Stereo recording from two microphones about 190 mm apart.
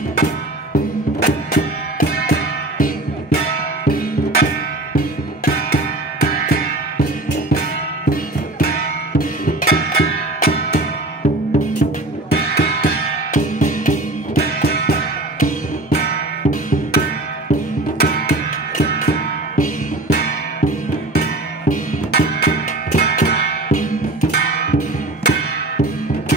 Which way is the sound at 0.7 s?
50° left (ahead or behind).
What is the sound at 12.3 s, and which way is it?
Music, 55° left (ahead or behind).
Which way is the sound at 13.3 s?
45° left (ahead or behind).